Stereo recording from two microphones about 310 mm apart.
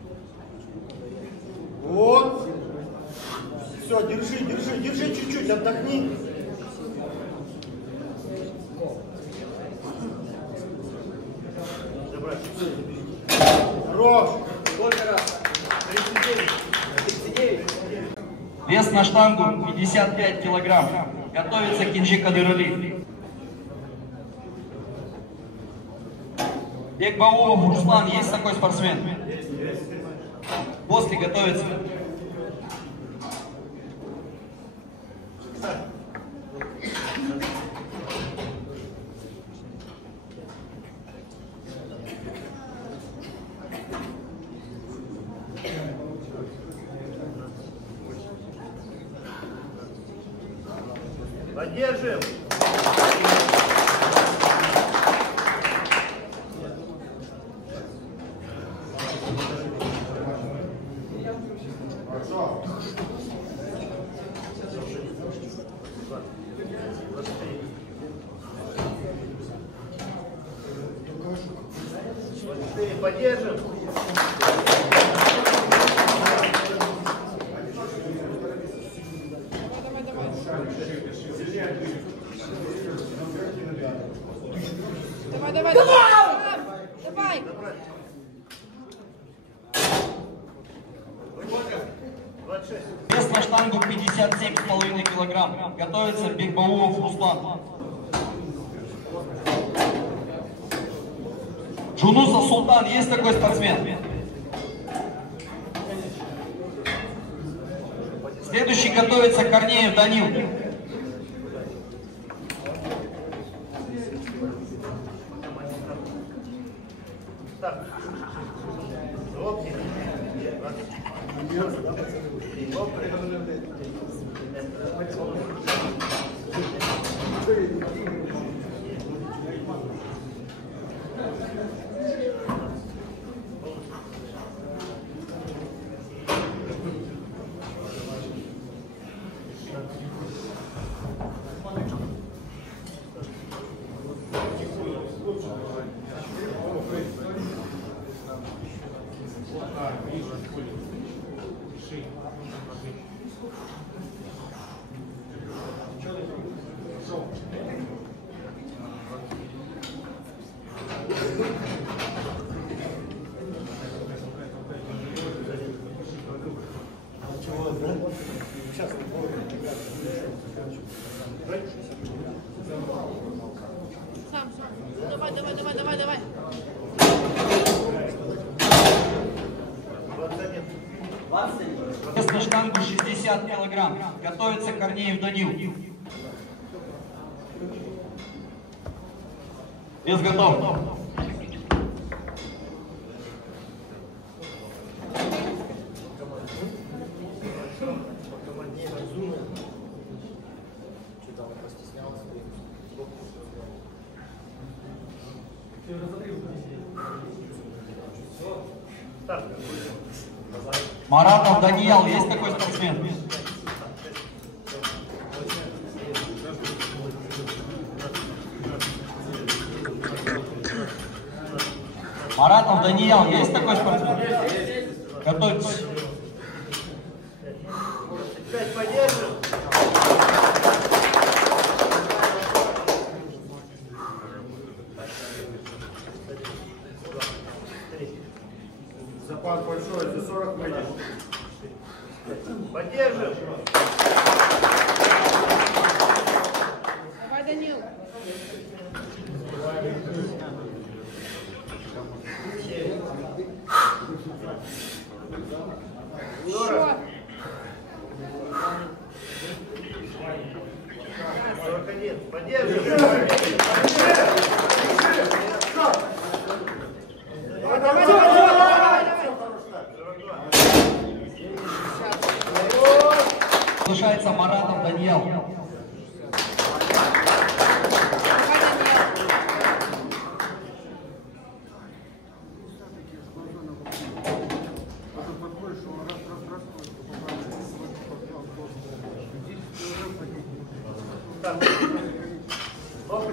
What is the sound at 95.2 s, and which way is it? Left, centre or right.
A man's voice, left.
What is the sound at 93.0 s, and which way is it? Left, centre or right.
Speech, right.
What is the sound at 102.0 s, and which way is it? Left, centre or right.
A man's voice, left.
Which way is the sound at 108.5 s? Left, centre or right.
Left.